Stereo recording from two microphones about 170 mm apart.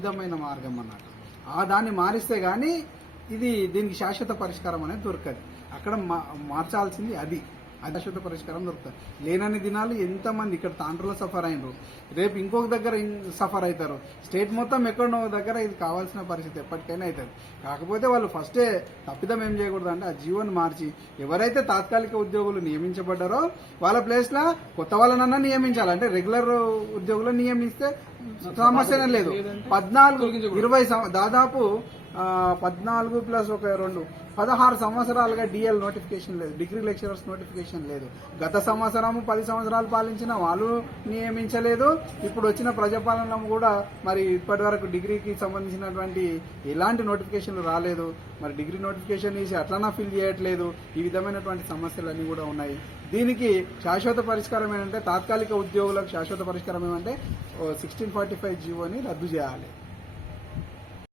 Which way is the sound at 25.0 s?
25° left (ahead or behind).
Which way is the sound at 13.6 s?
25° left (ahead or behind).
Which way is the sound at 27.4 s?
25° left (ahead or behind).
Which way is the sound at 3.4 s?
Centre (ahead or behind).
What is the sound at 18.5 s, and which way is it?
Speech, 25° left (ahead or behind).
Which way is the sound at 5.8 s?
5° left (ahead or behind).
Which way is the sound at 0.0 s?
Centre (ahead or behind).